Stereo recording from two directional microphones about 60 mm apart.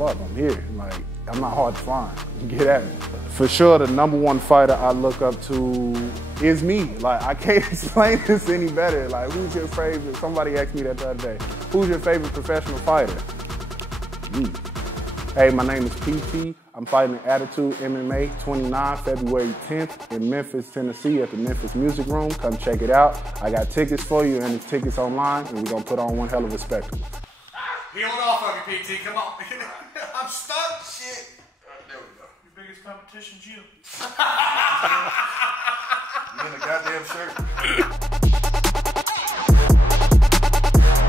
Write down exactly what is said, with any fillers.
I'm here. Like, I'm not hard to find. Get at me. For sure, the number one fighter I look up to is me. Like, I can't explain this any better. Like, who's your favorite? Somebody asked me that the other day. Who's your favorite professional fighter? Me. Hey, my name is P T. I'm fighting in Attitude M M A twenty-nine, February tenth in Memphis, Tennessee at the Memphis Music Room. Come check it out. I got tickets for you and the tickets online, and we're going to put on one hell of a spectacle. Peel it off of you, P T. Come on. I'm stuck. Shit. Right, there we go. Your biggest competition, Jill. You in a goddamn shirt.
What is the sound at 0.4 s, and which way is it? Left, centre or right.
Speech, right.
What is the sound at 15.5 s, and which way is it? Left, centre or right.
Speech, centre.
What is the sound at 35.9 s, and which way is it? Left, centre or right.
Chuckle, left.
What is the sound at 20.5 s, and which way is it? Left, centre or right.
Speech, right.